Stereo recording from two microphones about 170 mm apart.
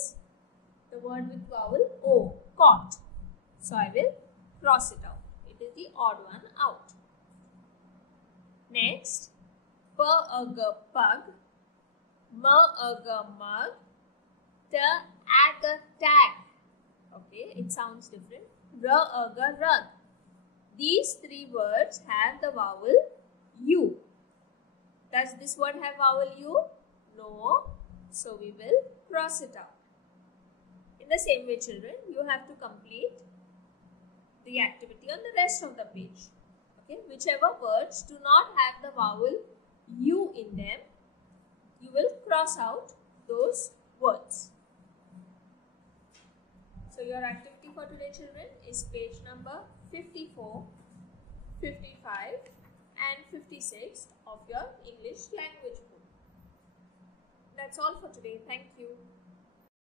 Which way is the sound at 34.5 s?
40° left (ahead or behind).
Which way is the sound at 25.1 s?
40° left (ahead or behind).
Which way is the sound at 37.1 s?
40° left (ahead or behind).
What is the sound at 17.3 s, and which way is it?
A woman's voice, 40° left (ahead or behind).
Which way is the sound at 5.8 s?
35° left (ahead or behind).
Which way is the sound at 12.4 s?
45° left (ahead or behind).